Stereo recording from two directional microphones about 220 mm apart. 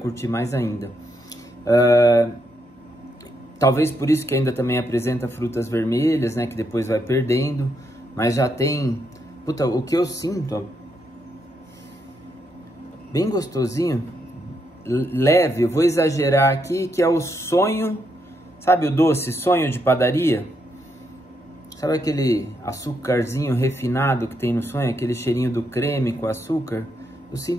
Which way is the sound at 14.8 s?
10° left (ahead or behind).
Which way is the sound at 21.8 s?
15° left (ahead or behind).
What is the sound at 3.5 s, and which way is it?
Speech, 15° left (ahead or behind).